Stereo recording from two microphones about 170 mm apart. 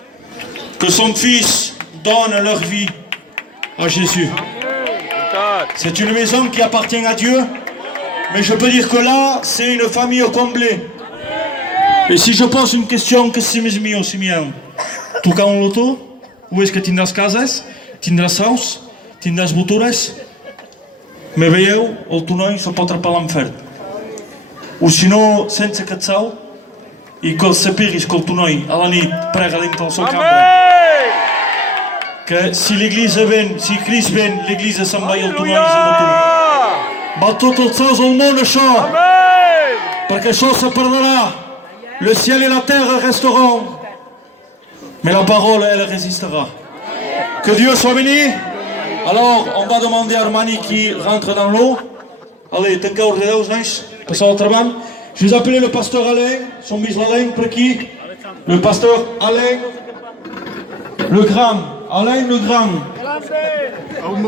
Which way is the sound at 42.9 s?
40° left (ahead or behind).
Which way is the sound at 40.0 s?
40° left (ahead or behind).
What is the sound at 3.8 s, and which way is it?
Speech, 55° left (ahead or behind).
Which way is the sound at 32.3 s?
45° left (ahead or behind).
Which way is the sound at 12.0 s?
35° left (ahead or behind).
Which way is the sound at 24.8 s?
40° left (ahead or behind).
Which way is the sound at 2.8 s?
35° left (ahead or behind).